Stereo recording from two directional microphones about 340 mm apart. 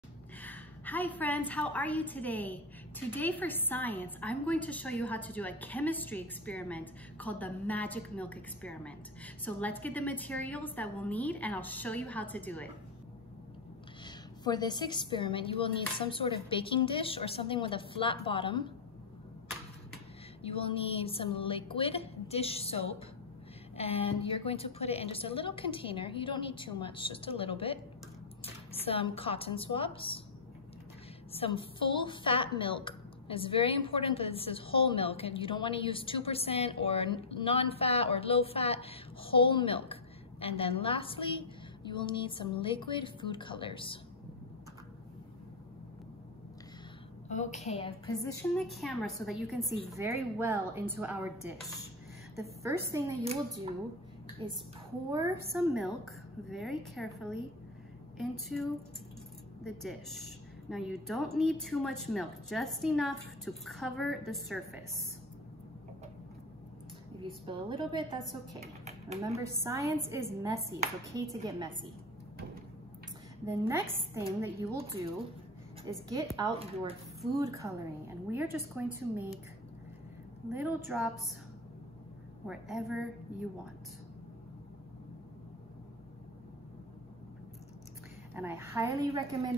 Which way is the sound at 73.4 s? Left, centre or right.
Centre.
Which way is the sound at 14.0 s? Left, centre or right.
Centre.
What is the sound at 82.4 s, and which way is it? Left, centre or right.
A woman's voice, centre.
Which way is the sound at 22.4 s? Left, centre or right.
Centre.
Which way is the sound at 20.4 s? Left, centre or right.
Centre.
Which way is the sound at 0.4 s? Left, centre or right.
Centre.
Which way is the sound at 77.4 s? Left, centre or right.
Centre.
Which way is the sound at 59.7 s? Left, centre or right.
Centre.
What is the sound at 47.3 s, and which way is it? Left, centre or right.
A woman's voice, left.